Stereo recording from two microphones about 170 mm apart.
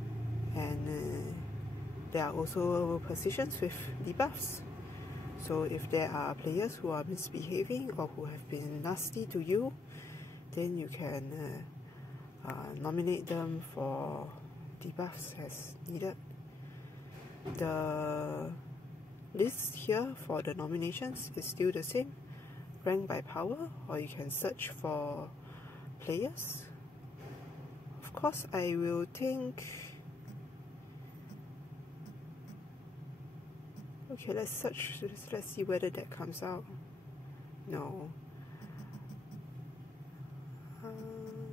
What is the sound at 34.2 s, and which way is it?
Speech, 15° left (ahead or behind).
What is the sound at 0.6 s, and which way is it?
Vehicle, 15° left (ahead or behind).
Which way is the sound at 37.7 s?
10° left (ahead or behind).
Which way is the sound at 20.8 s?
15° left (ahead or behind).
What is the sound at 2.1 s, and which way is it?
Speech, 15° left (ahead or behind).